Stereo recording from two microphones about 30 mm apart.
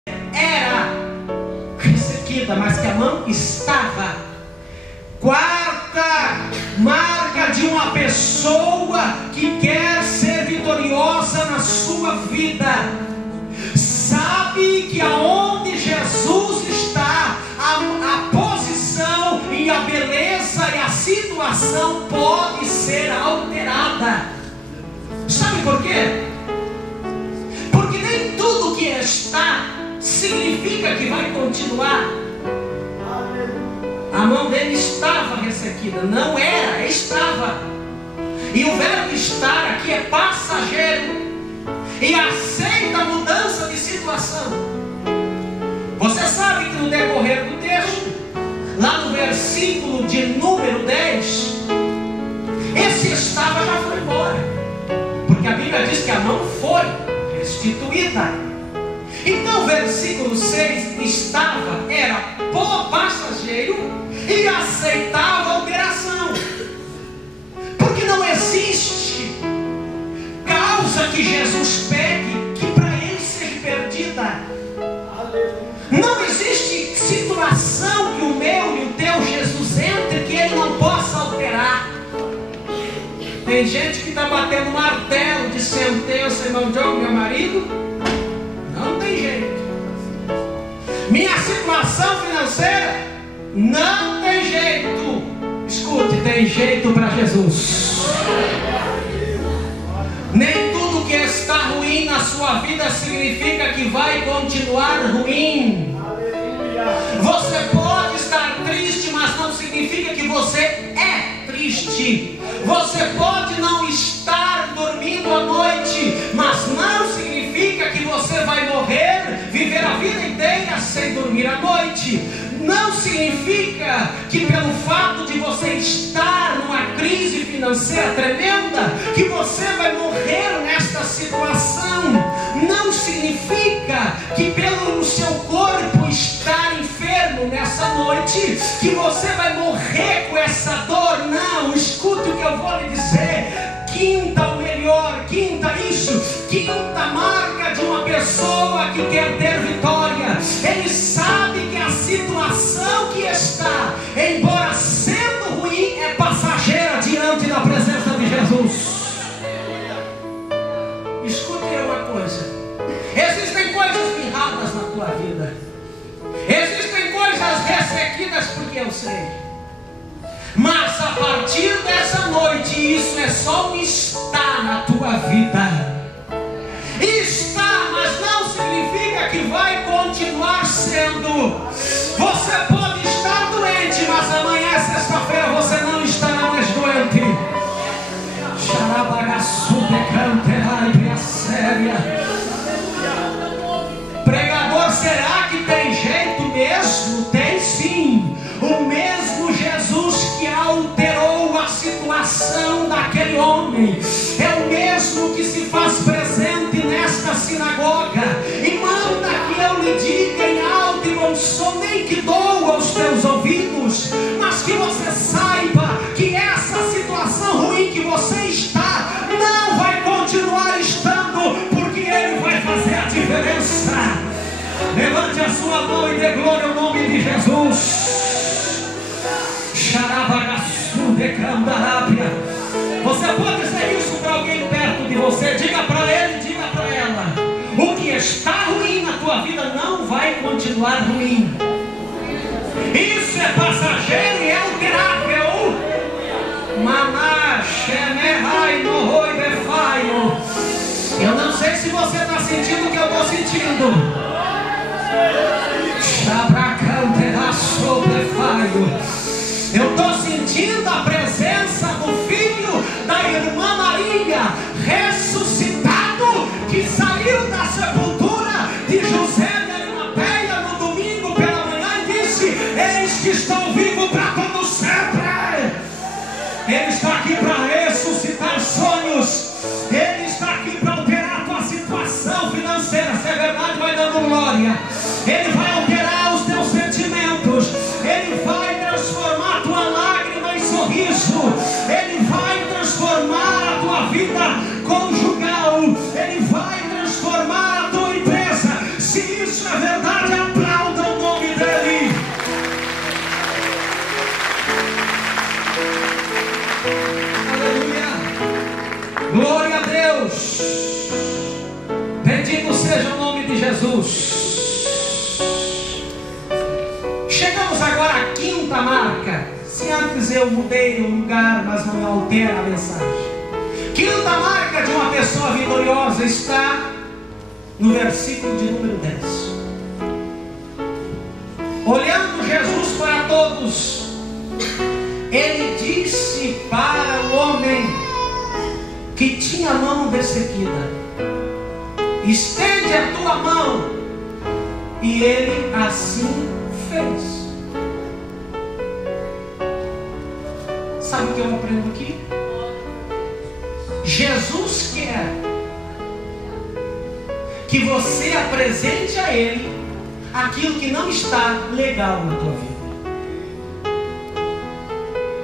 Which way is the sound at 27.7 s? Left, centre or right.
Left.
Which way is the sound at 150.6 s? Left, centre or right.
Centre.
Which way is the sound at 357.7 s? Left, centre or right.
Left.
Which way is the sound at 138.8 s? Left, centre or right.
Left.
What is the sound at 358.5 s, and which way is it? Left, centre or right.
Music, left.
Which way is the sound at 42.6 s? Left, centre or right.
Centre.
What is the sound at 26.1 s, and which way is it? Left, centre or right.
Music, centre.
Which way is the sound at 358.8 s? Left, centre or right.
Centre.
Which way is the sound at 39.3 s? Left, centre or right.
Centre.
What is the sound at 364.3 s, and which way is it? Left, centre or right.
Music, centre.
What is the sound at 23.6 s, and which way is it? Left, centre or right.
Music, left.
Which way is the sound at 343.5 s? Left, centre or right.
Centre.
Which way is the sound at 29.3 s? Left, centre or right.
Centre.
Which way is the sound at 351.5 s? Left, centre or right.
Centre.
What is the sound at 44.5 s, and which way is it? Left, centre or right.
Music, centre.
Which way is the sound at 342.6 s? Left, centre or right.
Centre.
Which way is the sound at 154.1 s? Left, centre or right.
Left.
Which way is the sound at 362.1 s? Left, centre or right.
Centre.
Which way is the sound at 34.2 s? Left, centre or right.
Left.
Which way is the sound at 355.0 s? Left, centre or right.
Centre.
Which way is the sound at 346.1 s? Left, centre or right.
Centre.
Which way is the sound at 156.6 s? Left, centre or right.
Left.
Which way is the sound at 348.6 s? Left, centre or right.
Centre.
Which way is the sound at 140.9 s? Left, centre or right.
Left.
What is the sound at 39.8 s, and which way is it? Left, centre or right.
A woman's voice, centre.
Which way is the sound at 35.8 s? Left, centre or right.
Centre.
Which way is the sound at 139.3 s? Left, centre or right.
Centre.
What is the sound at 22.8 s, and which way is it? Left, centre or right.
Music, centre.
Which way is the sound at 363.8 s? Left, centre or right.
Centre.